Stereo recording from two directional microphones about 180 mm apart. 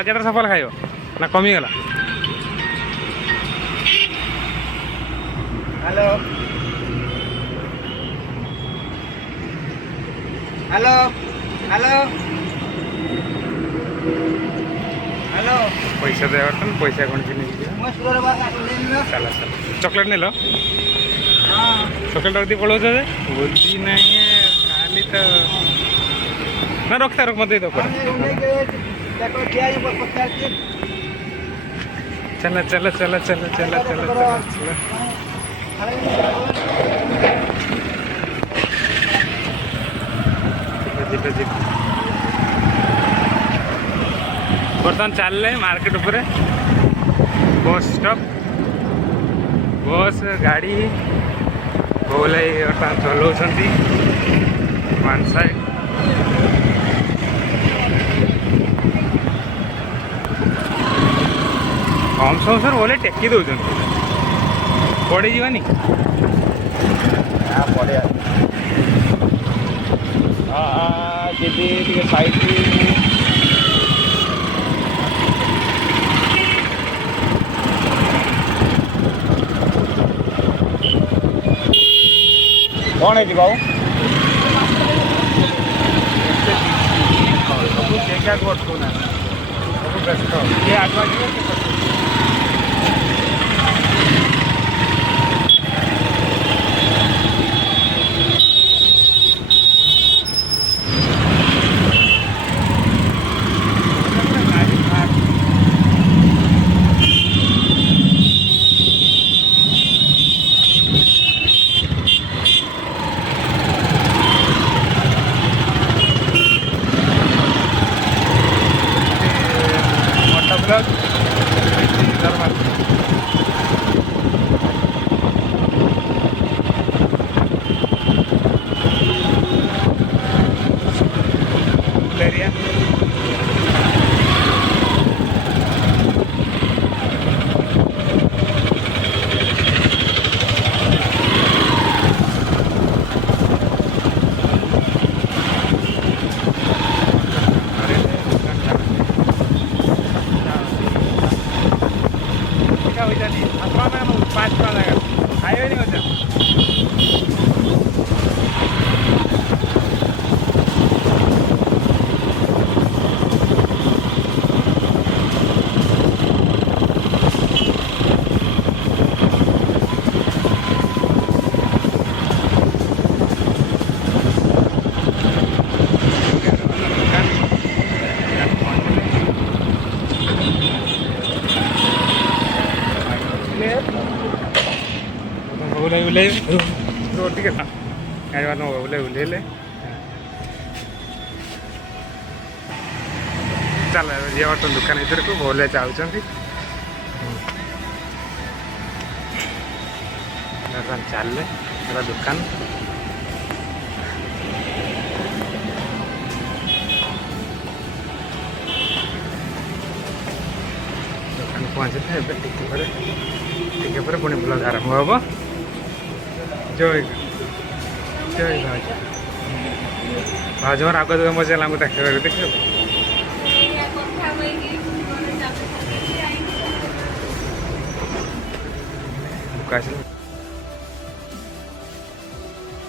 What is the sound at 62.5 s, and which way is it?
Speech, 15° left (ahead or behind).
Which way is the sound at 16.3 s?
5° left (ahead or behind).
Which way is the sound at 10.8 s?
85° left.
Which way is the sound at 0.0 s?
15° left (ahead or behind).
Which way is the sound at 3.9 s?
55° left (ahead or behind).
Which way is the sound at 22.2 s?
25° left (ahead or behind).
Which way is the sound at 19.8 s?
30° left (ahead or behind).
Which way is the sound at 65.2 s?
15° left (ahead or behind).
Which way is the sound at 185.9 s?
45° left (ahead or behind).